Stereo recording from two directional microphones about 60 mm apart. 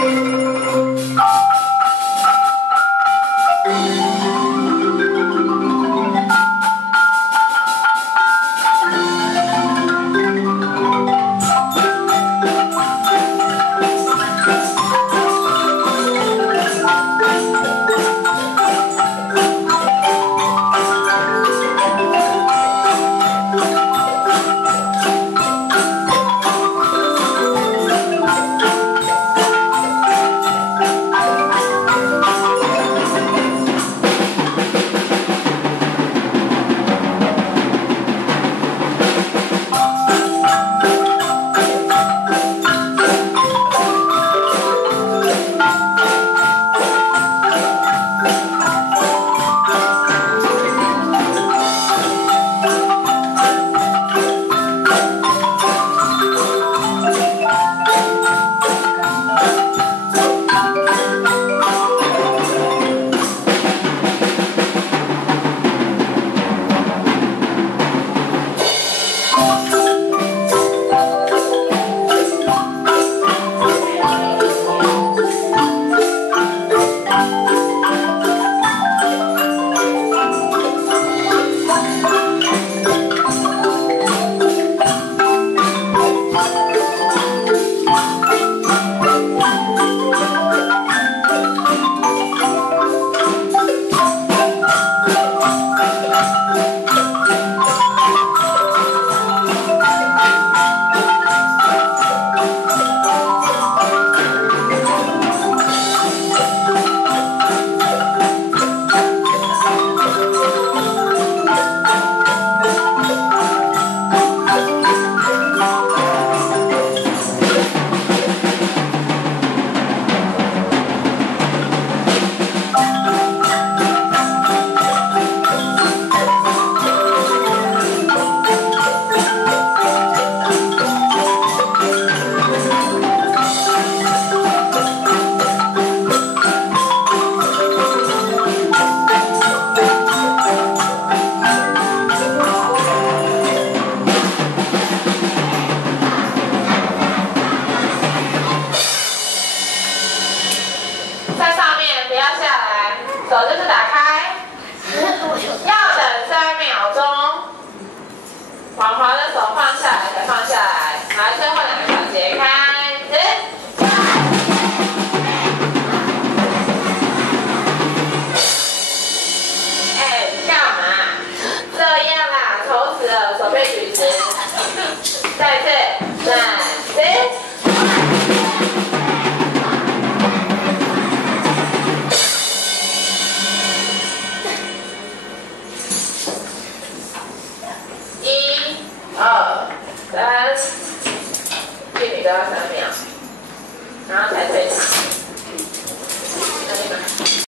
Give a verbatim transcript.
手就是打开，要等三秒钟，往滑的手放下来，再放下来，来最后两个小节开始。 手背举直，再一次，三、四。一、二、三，距离都要三秒，然后才退场。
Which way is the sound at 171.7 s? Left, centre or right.
Right.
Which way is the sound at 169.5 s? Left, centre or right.
Right.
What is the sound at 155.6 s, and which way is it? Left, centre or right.
Music, right.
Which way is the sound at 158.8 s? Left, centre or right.
Right.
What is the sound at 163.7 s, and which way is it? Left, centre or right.
Music, right.